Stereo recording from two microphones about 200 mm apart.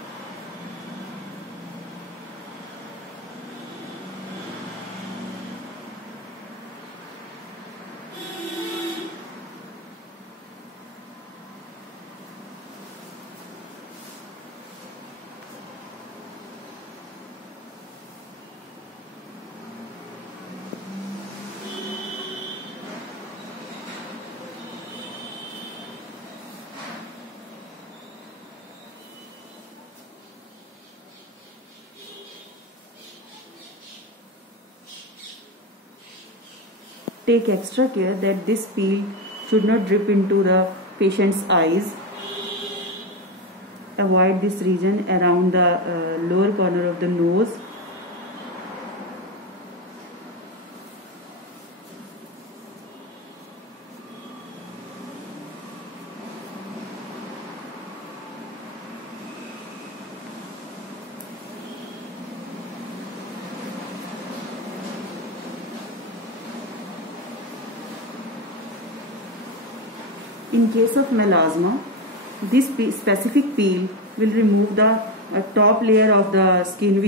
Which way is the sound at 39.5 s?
60° right (ahead or behind).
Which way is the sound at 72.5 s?
60° right (ahead or behind).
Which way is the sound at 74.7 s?
60° right (ahead or behind).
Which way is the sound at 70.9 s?
60° right (ahead or behind).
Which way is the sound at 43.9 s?
60° right (ahead or behind).